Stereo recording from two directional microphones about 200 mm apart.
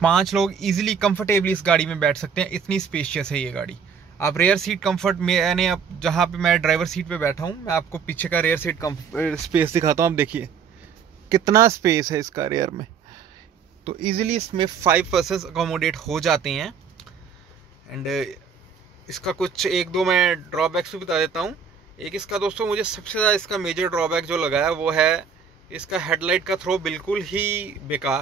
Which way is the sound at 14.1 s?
30° right (ahead or behind).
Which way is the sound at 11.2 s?
20° right (ahead or behind).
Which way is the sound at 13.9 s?
30° right (ahead or behind).